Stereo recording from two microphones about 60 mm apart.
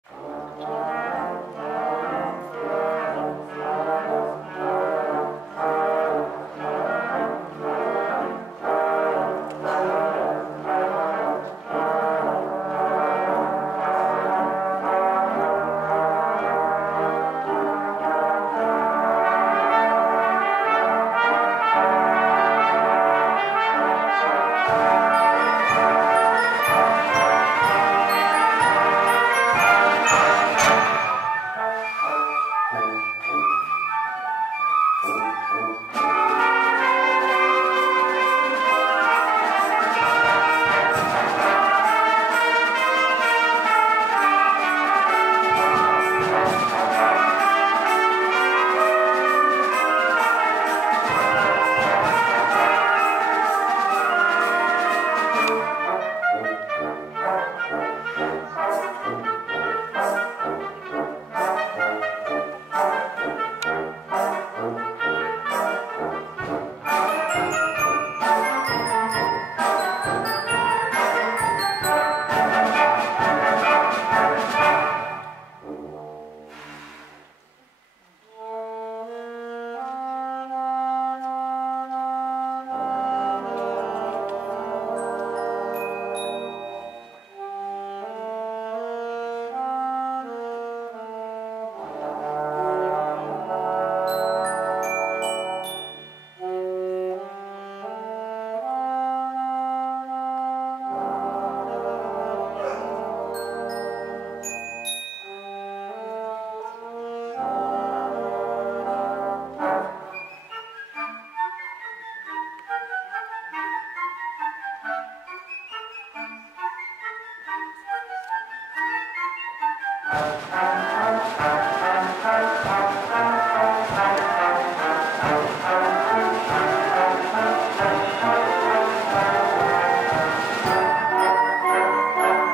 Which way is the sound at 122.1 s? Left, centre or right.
Centre.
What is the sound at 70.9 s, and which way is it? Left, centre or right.
Music, centre.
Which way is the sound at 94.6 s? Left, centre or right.
Centre.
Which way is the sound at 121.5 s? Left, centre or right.
Centre.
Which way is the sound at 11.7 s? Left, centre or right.
Centre.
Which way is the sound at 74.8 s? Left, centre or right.
Centre.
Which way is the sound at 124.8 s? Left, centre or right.
Centre.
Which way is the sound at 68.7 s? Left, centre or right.
Left.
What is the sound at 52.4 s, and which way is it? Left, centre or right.
Music, centre.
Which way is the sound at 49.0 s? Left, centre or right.
Centre.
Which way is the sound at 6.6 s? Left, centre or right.
Centre.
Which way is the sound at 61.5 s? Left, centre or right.
Centre.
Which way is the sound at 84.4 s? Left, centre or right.
Centre.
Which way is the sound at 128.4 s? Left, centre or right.
Centre.